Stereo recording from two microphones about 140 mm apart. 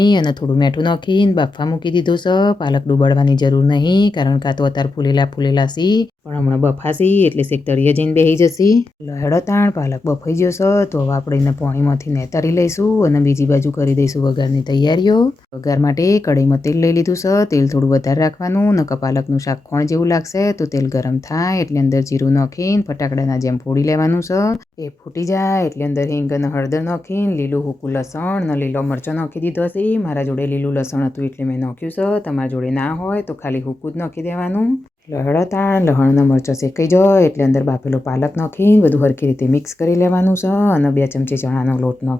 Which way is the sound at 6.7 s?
15° left (ahead or behind).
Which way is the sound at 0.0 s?
30° left (ahead or behind).